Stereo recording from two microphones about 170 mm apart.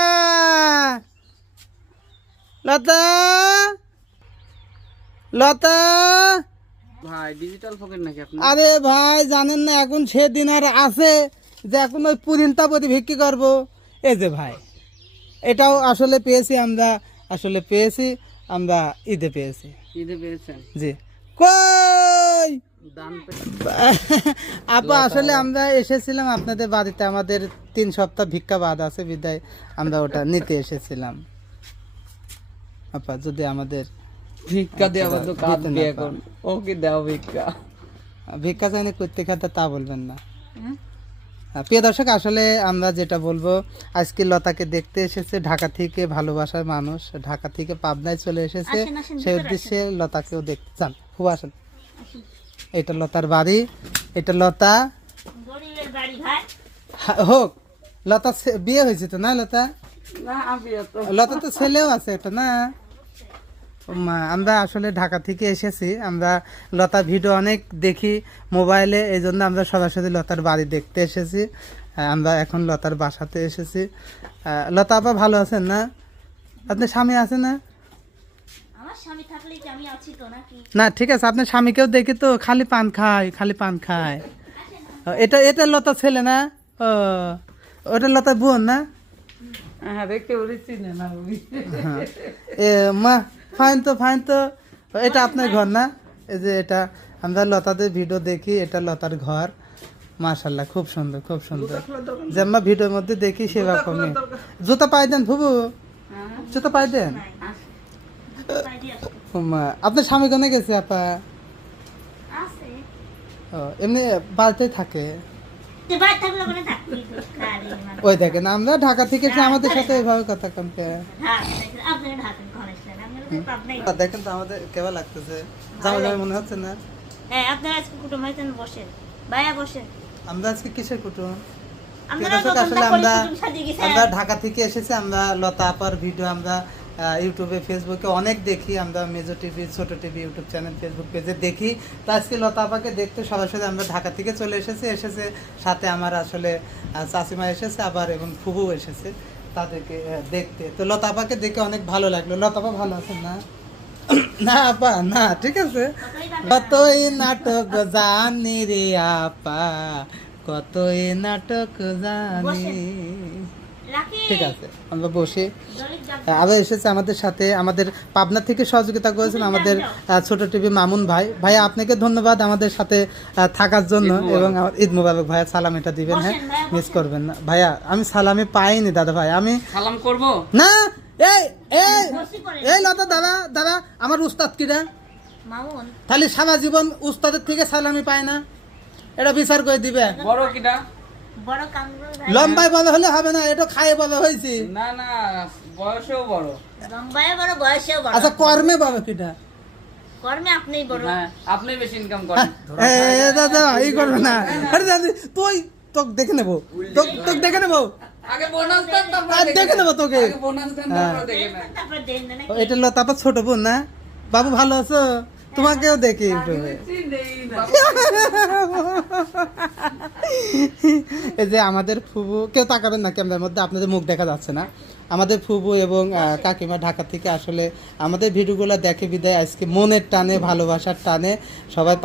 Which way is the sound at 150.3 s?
15° left (ahead or behind).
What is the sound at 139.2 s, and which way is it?
Speech, 15° left (ahead or behind).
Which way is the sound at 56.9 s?
30° left (ahead or behind).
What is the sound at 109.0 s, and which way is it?
Speech, 25° left (ahead or behind).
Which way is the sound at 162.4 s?
20° left (ahead or behind).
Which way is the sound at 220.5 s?
20° left (ahead or behind).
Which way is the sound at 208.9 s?
25° left (ahead or behind).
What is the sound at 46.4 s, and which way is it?
Speech, 25° left (ahead or behind).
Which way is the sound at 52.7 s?
30° left (ahead or behind).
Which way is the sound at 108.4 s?
25° left (ahead or behind).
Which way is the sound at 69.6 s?
20° left (ahead or behind).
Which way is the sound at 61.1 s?
25° left (ahead or behind).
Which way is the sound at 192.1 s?
25° left (ahead or behind).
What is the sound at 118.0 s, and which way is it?
A woman's voice, 30° left (ahead or behind).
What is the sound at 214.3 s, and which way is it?
Speech, 20° left (ahead or behind).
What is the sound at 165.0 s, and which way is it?
A woman's voice, 25° left (ahead or behind).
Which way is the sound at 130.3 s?
20° left (ahead or behind).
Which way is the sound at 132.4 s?
20° left (ahead or behind).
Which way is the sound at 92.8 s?
25° left (ahead or behind).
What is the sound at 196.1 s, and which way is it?
A woman's voice, 10° left (ahead or behind).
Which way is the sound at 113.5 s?
25° left (ahead or behind).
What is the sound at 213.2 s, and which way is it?
Snicker, 20° left (ahead or behind).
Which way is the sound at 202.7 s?
15° left (ahead or behind).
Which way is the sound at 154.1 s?
30° left (ahead or behind).